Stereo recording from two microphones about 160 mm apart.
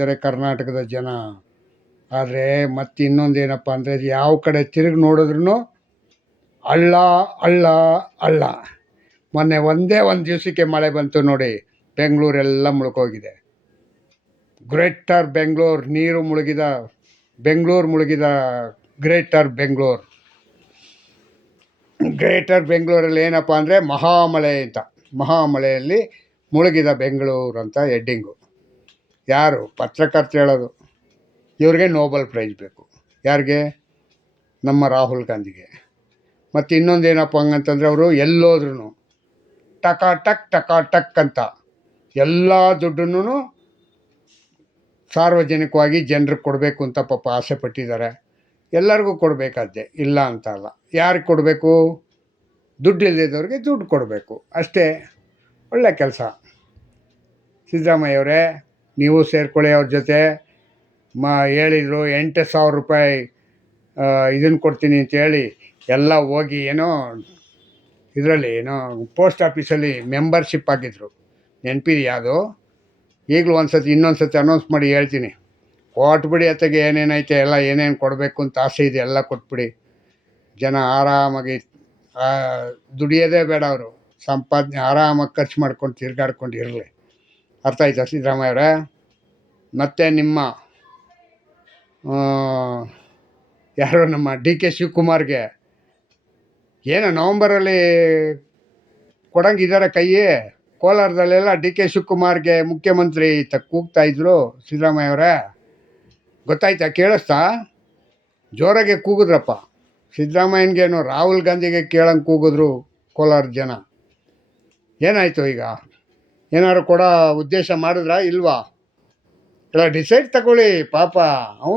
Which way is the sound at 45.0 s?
5° right (ahead or behind).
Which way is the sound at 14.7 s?
10° right (ahead or behind).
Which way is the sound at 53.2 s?
25° right (ahead or behind).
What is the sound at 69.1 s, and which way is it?
Speech, 20° right (ahead or behind).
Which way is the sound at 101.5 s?
5° right (ahead or behind).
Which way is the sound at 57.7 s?
15° right (ahead or behind).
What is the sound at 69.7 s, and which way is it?
Speech, 5° right (ahead or behind).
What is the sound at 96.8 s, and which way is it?
Speech, 5° right (ahead or behind).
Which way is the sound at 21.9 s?
5° right (ahead or behind).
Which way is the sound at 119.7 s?
5° right (ahead or behind).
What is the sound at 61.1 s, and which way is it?
Speech, 15° right (ahead or behind).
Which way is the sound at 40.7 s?
5° right (ahead or behind).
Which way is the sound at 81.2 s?
5° right (ahead or behind).